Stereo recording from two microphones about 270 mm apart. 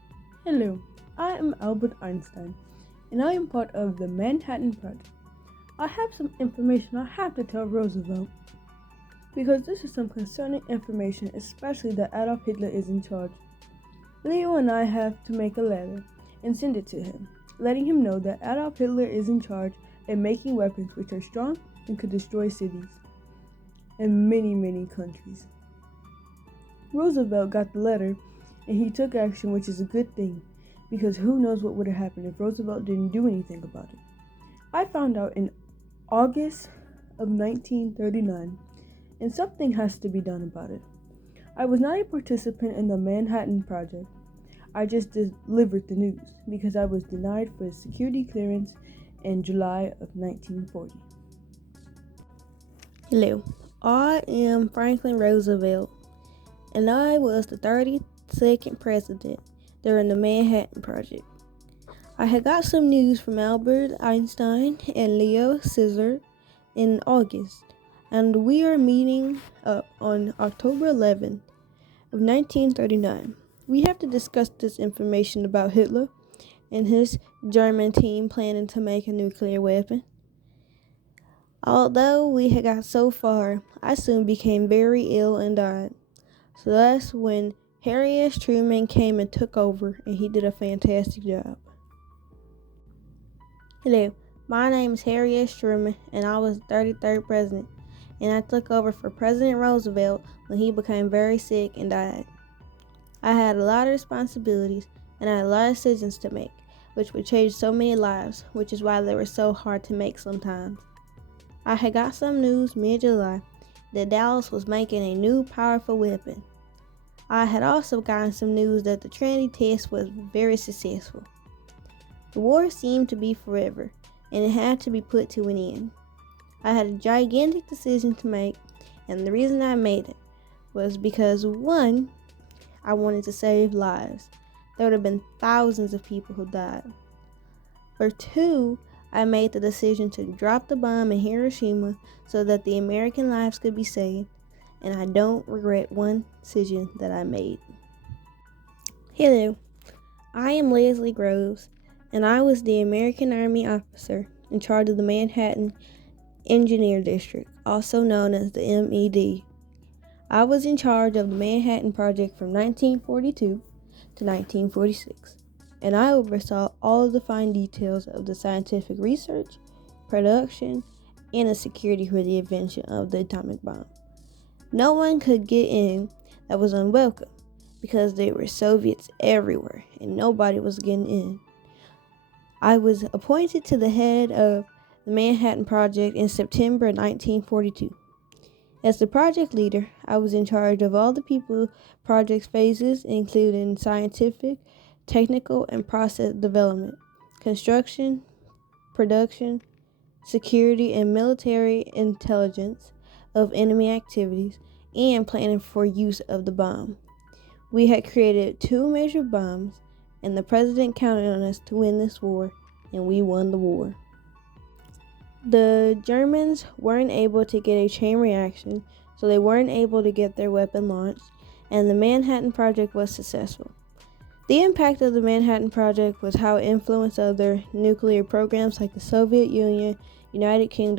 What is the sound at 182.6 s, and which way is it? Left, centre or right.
Speech, right.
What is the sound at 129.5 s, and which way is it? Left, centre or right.
Speech, right.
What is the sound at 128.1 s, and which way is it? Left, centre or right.
Speech, right.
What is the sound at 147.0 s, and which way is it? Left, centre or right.
A woman's voice, right.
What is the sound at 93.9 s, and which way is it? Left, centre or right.
A woman's voice, right.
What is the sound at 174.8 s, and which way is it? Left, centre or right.
Speech, right.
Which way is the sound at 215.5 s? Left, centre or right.
Right.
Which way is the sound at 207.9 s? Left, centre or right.
Right.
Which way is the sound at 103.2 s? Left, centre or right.
Right.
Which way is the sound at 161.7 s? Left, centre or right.
Right.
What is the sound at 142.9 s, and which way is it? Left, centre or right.
Speech, right.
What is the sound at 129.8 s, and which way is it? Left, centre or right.
Speech, right.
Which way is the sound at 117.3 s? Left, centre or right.
Right.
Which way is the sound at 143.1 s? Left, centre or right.
Right.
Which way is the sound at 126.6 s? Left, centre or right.
Right.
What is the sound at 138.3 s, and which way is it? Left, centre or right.
Speech, right.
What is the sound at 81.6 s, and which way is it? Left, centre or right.
A woman's voice, right.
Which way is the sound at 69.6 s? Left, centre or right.
Right.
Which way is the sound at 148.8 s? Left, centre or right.
Right.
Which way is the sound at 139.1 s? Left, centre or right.
Right.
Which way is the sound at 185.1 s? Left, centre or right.
Right.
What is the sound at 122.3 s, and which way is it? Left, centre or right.
Speech, right.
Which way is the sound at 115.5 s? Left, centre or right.
Right.